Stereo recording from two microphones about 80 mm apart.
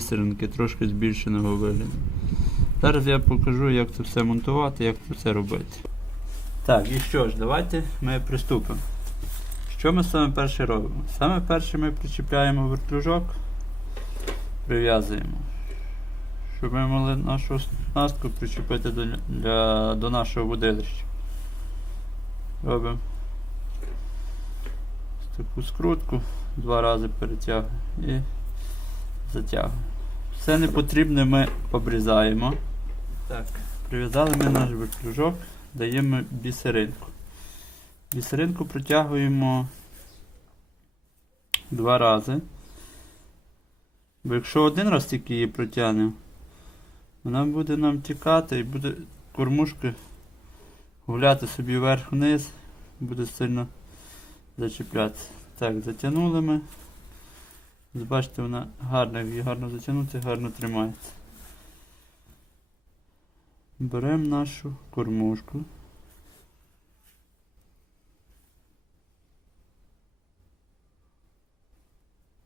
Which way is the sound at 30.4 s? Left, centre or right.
Left.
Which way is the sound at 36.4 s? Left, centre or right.
Left.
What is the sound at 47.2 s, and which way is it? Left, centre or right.
Speech, centre.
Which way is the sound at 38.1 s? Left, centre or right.
Centre.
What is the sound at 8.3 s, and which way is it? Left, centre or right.
Speech, centre.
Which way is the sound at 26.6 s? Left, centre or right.
Left.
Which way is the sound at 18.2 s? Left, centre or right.
Centre.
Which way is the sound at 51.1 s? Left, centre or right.
Left.